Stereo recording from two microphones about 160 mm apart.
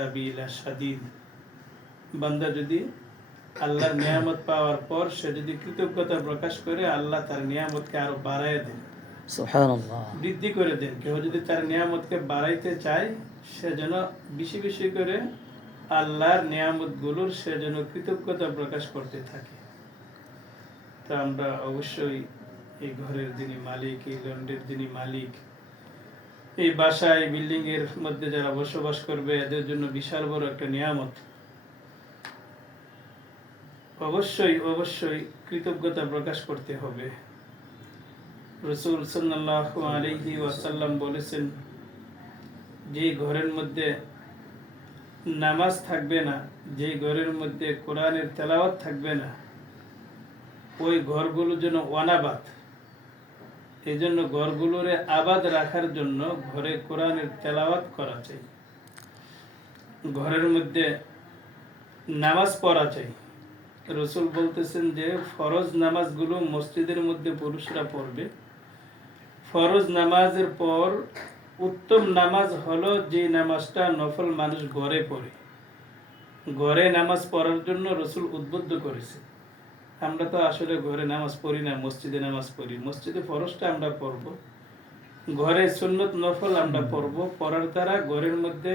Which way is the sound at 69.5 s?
40° right (ahead or behind).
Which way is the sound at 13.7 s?
35° right (ahead or behind).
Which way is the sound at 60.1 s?
40° right (ahead or behind).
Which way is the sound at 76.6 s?
40° right (ahead or behind).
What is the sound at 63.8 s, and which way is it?
A man's voice, 40° right (ahead or behind).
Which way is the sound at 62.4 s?
40° right (ahead or behind).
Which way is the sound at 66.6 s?
40° right (ahead or behind).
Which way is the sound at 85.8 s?
40° right (ahead or behind).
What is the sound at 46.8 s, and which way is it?
A man's voice, 35° right (ahead or behind).